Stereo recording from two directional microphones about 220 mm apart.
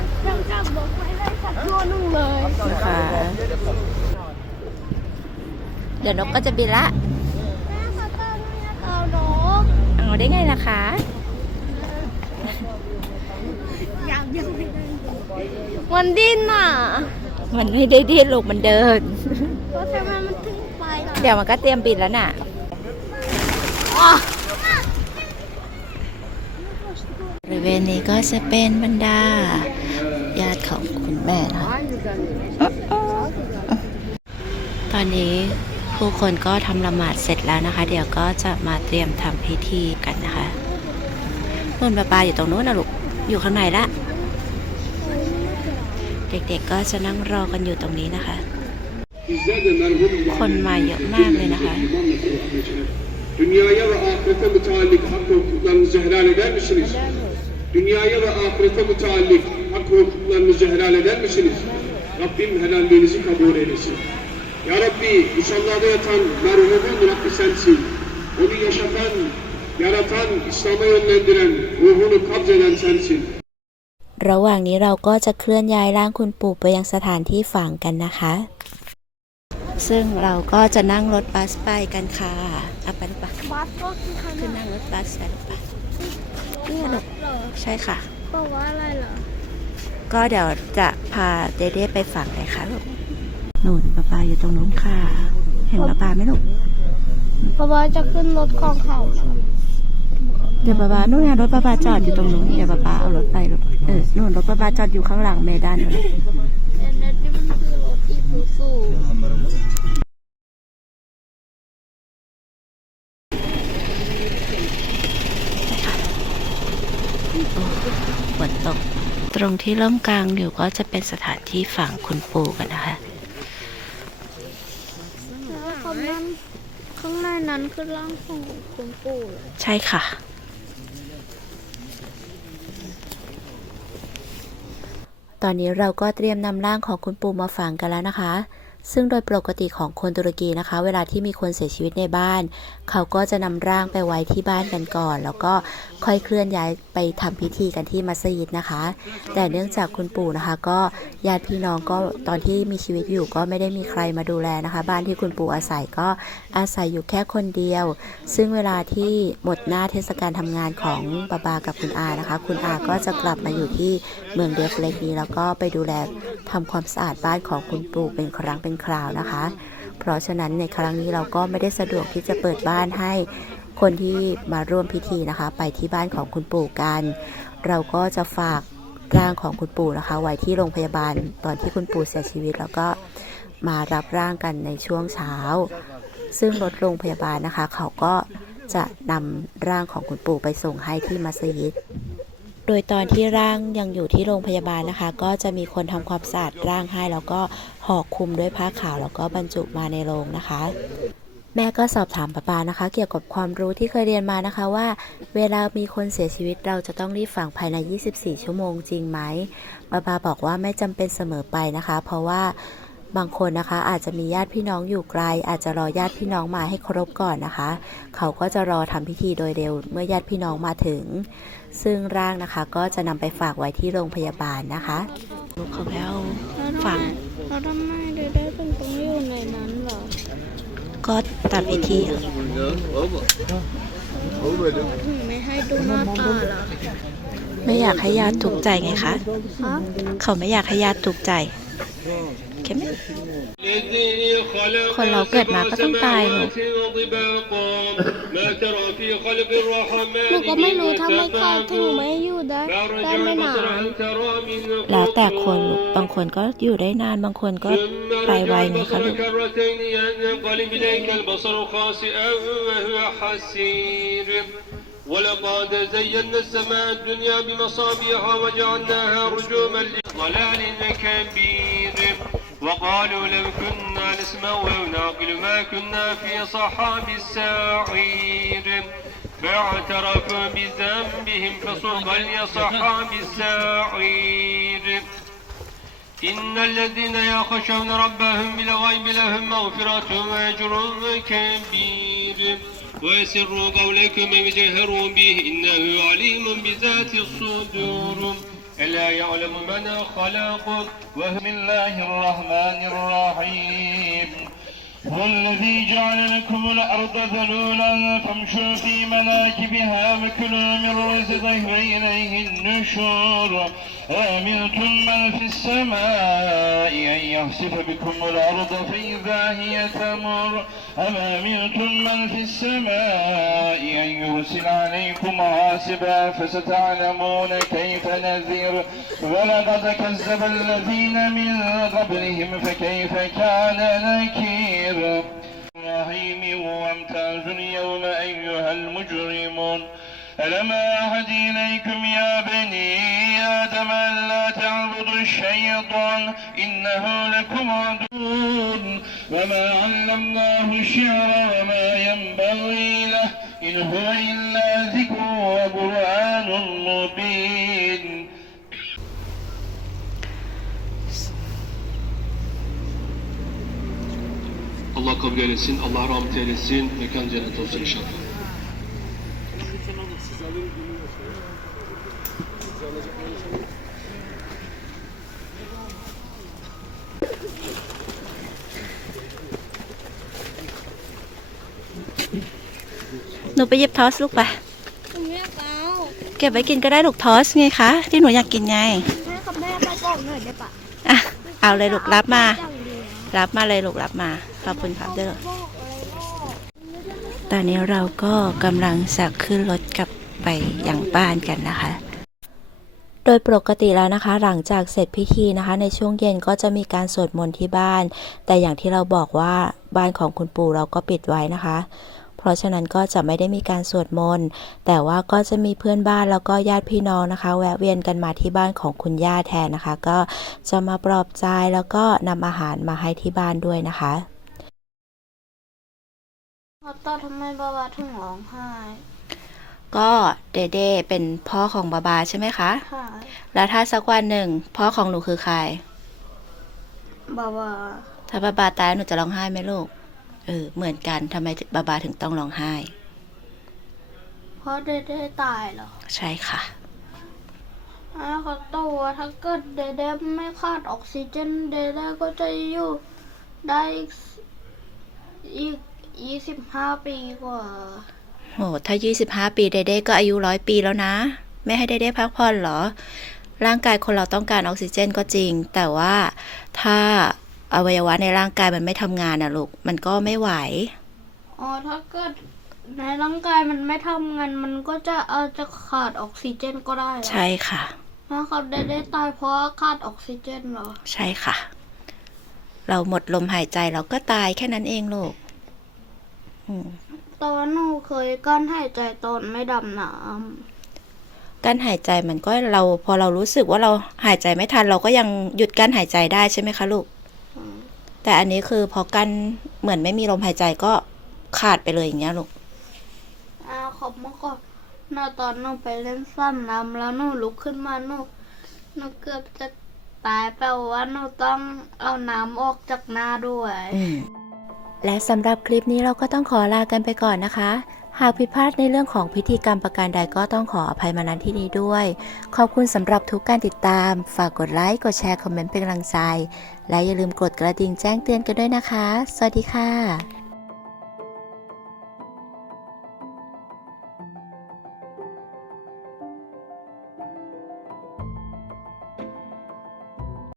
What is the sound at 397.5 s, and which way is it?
A woman's voice, 10° right (ahead or behind).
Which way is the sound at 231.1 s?
10° right (ahead or behind).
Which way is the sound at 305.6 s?
25° right (ahead or behind).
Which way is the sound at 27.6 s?
25° left (ahead or behind).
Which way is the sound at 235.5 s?
50° right (ahead or behind).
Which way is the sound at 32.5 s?
10° left (ahead or behind).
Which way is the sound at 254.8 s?
30° right (ahead or behind).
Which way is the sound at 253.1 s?
30° right (ahead or behind).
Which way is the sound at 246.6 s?
45° right (ahead or behind).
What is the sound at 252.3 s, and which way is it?
A woman's voice, 15° right (ahead or behind).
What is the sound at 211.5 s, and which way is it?
Speech, 15° left (ahead or behind).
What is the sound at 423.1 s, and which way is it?
Speech, 20° left (ahead or behind).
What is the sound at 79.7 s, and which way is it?
A woman's voice, 30° left (ahead or behind).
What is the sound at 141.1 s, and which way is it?
A woman's voice, 15° left (ahead or behind).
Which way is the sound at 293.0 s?
35° right (ahead or behind).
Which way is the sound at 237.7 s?
15° right (ahead or behind).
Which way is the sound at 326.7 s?
20° right (ahead or behind).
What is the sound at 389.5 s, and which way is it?
Boat, centre (ahead or behind).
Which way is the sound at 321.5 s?
30° right (ahead or behind).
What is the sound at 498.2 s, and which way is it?
Speech, 10° left (ahead or behind).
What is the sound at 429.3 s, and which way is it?
Speech, 5° left (ahead or behind).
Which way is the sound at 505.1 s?
5° right (ahead or behind).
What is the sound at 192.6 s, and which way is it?
A woman's voice, 25° left (ahead or behind).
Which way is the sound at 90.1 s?
10° left (ahead or behind).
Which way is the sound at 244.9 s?
15° right (ahead or behind).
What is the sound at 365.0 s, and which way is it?
A man's voice, 35° right (ahead or behind).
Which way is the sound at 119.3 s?
Centre (ahead or behind).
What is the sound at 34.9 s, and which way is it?
A woman's voice, 5° left (ahead or behind).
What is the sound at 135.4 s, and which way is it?
Speech, 15° left (ahead or behind).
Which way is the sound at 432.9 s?
10° right (ahead or behind).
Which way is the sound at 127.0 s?
15° left (ahead or behind).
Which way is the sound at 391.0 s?
5° left (ahead or behind).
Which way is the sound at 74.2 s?
25° left (ahead or behind).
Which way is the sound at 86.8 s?
50° left (ahead or behind).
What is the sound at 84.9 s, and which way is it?
A woman's voice, 40° left (ahead or behind).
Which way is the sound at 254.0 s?
50° right (ahead or behind).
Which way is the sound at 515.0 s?
20° left (ahead or behind).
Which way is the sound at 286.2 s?
10° right (ahead or behind).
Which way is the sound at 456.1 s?
15° right (ahead or behind).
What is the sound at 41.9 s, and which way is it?
Speech, 15° left (ahead or behind).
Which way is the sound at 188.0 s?
10° left (ahead or behind).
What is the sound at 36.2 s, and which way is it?
A woman's voice, 5° left (ahead or behind).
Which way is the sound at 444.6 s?
15° right (ahead or behind).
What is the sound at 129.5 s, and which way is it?
A woman's voice, 10° right (ahead or behind).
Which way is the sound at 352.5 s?
30° right (ahead or behind).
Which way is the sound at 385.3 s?
40° right (ahead or behind).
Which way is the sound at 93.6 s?
Centre (ahead or behind).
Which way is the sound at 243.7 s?
30° right (ahead or behind).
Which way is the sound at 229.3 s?
25° right (ahead or behind).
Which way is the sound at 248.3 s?
40° right (ahead or behind).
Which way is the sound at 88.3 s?
45° left (ahead or behind).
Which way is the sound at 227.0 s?
50° right (ahead or behind).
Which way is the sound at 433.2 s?
5° left (ahead or behind).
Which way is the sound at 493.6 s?
10° left (ahead or behind).